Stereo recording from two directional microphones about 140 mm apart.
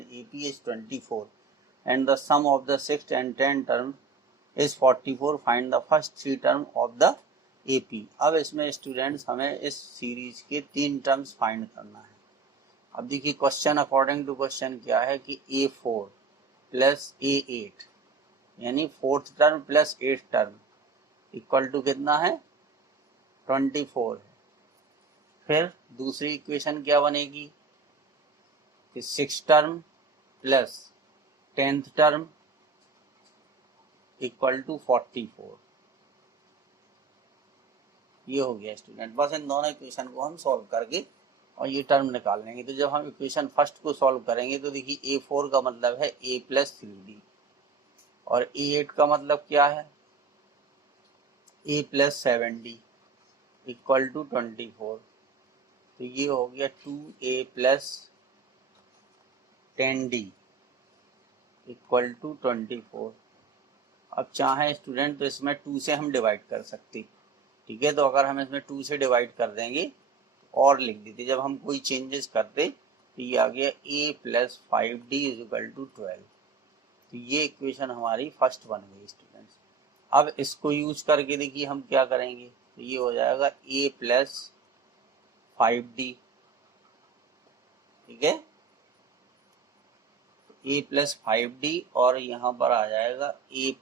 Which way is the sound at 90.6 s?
25° right (ahead or behind).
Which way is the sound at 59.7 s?
25° right (ahead or behind).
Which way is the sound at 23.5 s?
25° right (ahead or behind).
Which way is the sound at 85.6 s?
20° right (ahead or behind).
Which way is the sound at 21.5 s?
25° right (ahead or behind).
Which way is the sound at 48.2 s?
30° right (ahead or behind).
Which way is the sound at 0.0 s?
25° right (ahead or behind).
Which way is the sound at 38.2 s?
25° right (ahead or behind).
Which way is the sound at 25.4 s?
20° right (ahead or behind).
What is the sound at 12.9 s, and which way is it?
Speech, 25° right (ahead or behind).